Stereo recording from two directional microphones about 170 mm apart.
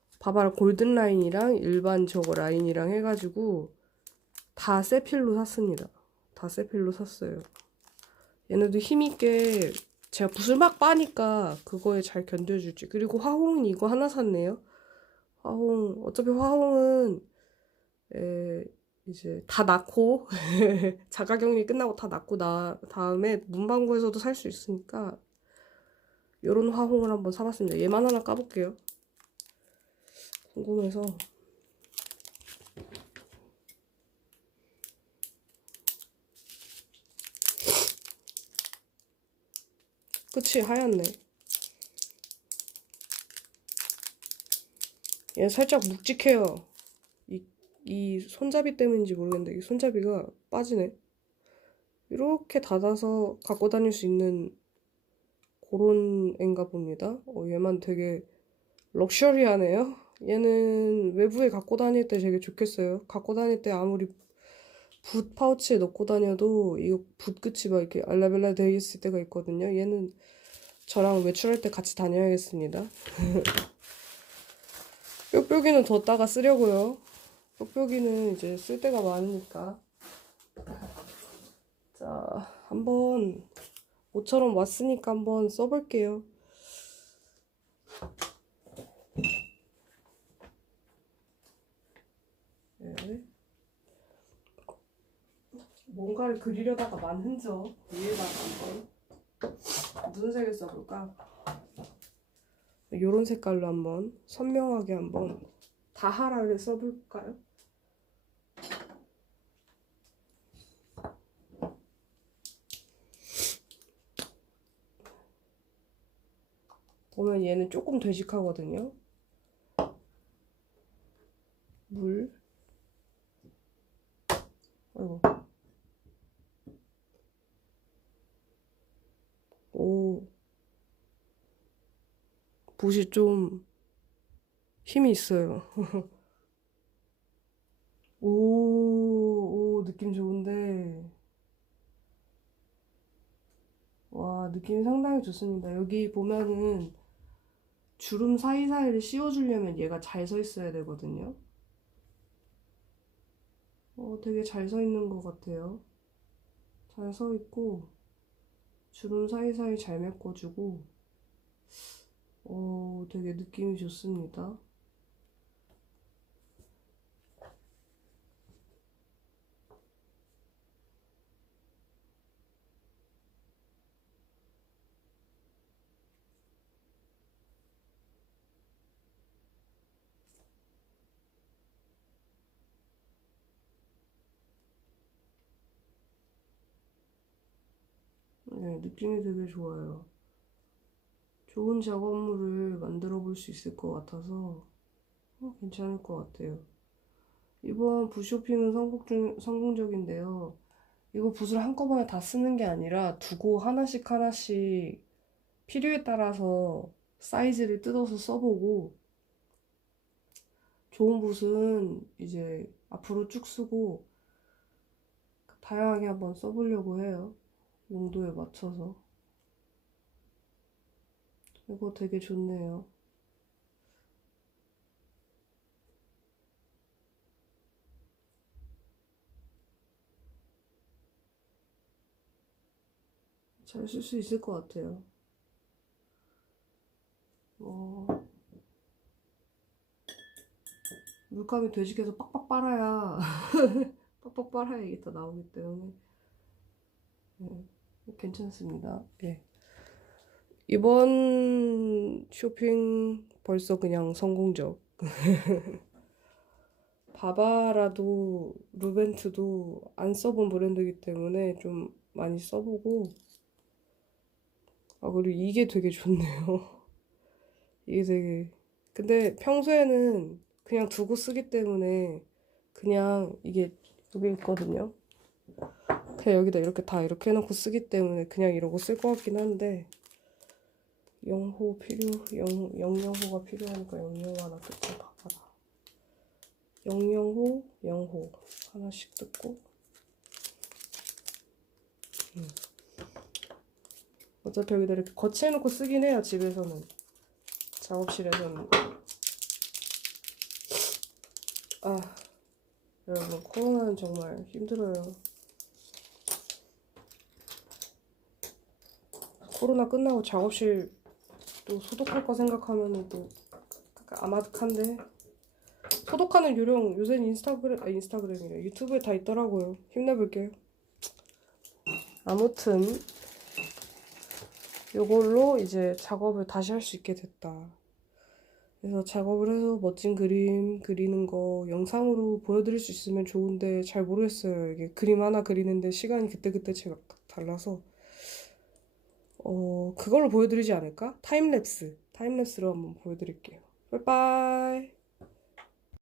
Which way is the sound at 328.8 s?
35° right (ahead or behind).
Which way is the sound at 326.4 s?
20° right (ahead or behind).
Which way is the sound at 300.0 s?
45° right (ahead or behind).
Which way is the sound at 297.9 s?
50° right (ahead or behind).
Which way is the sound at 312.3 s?
50° right (ahead or behind).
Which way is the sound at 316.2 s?
50° right (ahead or behind).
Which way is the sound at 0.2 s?
20° right (ahead or behind).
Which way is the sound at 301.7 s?
50° right (ahead or behind).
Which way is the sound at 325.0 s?
20° left (ahead or behind).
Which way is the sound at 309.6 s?
45° right (ahead or behind).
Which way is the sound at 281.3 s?
50° right (ahead or behind).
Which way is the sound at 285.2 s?
40° right (ahead or behind).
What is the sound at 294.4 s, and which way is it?
Speech, 45° right (ahead or behind).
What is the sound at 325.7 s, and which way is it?
Speech, centre (ahead or behind).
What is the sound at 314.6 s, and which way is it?
Speech, 50° right (ahead or behind).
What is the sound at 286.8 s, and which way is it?
Speech, 50° right (ahead or behind).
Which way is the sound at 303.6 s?
50° right (ahead or behind).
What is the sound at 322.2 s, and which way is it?
Speech, centre (ahead or behind).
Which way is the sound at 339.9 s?
30° right (ahead or behind).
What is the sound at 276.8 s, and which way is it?
Speech, 30° right (ahead or behind).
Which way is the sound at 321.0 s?
25° right (ahead or behind).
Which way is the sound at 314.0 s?
50° right (ahead or behind).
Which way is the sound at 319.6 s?
35° right (ahead or behind).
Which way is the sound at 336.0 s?
35° right (ahead or behind).